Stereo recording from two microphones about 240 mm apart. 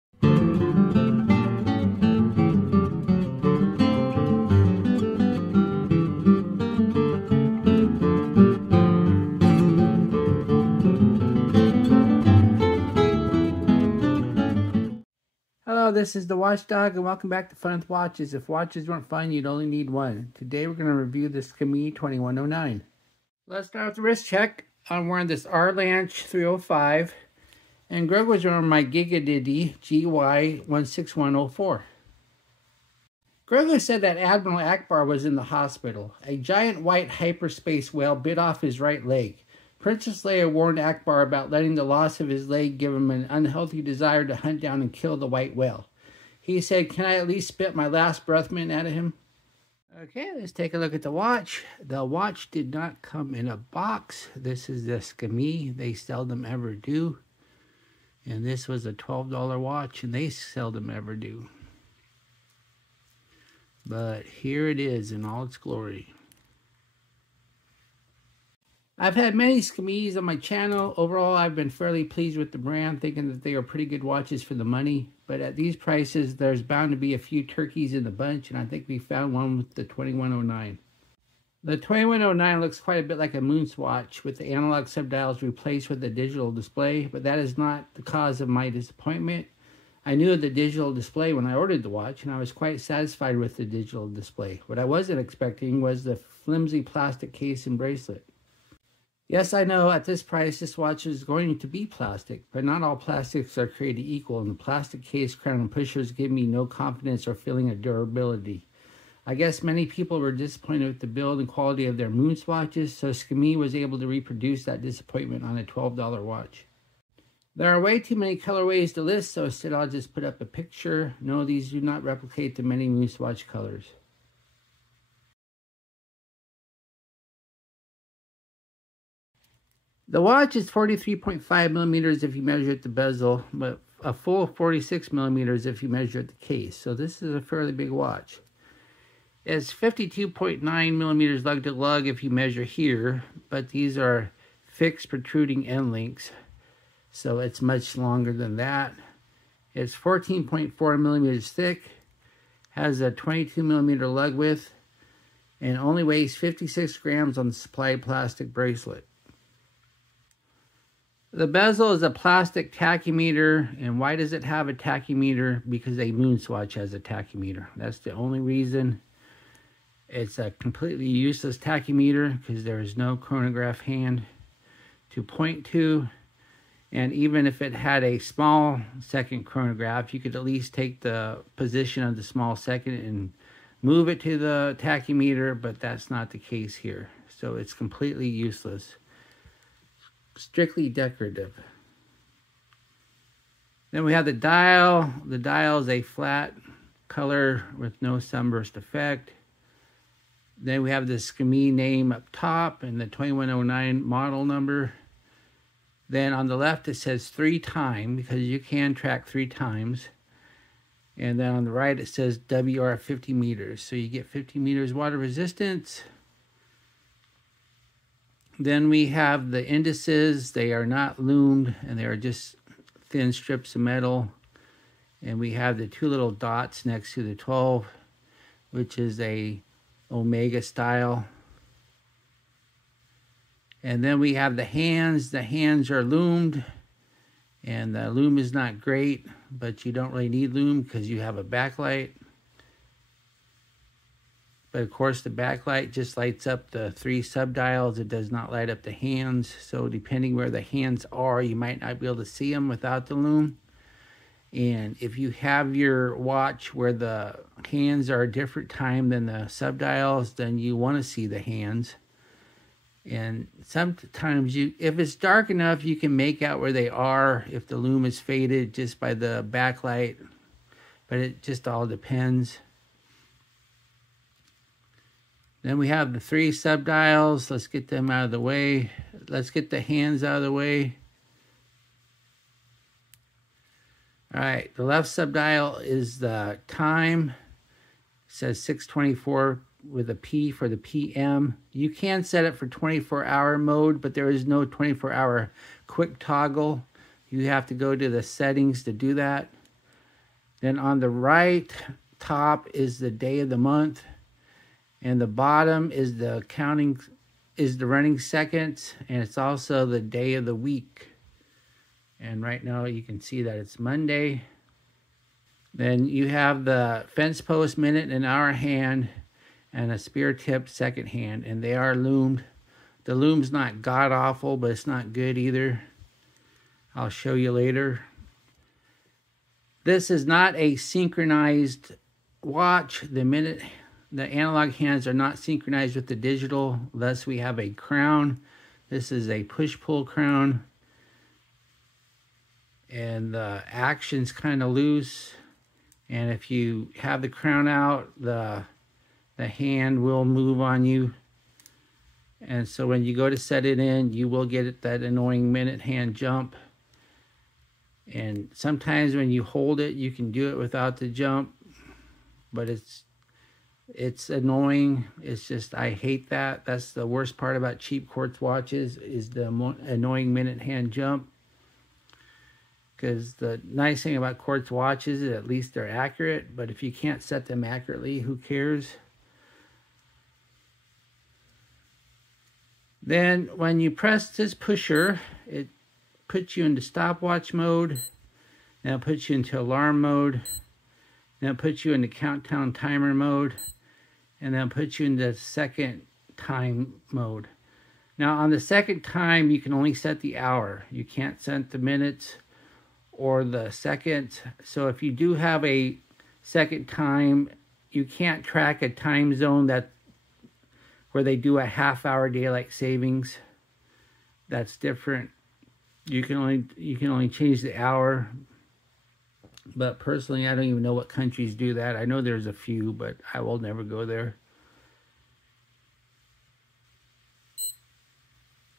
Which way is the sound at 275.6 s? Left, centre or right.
Centre.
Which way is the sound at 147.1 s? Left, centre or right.
Centre.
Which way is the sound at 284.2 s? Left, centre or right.
Centre.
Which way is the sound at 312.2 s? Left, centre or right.
Centre.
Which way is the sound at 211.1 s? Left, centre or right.
Centre.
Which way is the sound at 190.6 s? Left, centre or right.
Centre.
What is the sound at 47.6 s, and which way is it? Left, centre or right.
Speech, left.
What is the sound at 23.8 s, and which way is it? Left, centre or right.
Speech, centre.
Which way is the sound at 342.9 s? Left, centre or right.
Centre.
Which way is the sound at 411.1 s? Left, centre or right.
Centre.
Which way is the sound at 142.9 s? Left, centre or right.
Centre.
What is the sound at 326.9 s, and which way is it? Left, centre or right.
Speech, centre.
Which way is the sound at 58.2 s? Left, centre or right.
Centre.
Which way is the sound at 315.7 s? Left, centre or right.
Centre.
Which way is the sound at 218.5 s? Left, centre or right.
Centre.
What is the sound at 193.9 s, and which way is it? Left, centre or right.
Speech, centre.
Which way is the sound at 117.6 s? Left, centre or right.
Left.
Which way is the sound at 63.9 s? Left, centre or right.
Centre.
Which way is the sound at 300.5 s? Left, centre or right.
Centre.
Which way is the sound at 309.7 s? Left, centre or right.
Centre.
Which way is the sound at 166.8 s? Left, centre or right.
Centre.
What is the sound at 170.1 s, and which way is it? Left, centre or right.
Speech, centre.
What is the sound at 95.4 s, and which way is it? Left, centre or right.
Speech, left.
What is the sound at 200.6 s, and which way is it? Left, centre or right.
Speech, centre.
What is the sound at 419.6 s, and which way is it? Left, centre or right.
Speech, left.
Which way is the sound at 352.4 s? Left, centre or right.
Centre.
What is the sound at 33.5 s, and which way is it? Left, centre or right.
Speech, left.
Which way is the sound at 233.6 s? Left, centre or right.
Centre.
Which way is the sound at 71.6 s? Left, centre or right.
Left.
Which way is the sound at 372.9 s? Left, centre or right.
Centre.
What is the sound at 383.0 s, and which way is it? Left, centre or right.
Speech, centre.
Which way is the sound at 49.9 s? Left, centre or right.
Centre.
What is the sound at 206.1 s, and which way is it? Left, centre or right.
Speech, centre.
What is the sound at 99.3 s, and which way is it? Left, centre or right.
Speech, left.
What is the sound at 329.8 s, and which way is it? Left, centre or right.
Speech, centre.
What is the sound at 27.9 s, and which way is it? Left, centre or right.
Speech, left.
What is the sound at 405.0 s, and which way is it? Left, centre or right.
Speech, centre.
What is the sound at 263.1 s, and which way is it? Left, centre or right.
Speech, centre.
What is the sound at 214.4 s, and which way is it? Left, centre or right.
Speech, centre.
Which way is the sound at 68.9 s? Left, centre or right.
Left.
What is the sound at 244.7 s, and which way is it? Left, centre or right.
Speech, centre.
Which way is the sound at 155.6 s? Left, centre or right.
Centre.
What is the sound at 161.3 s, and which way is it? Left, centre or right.
Speech, centre.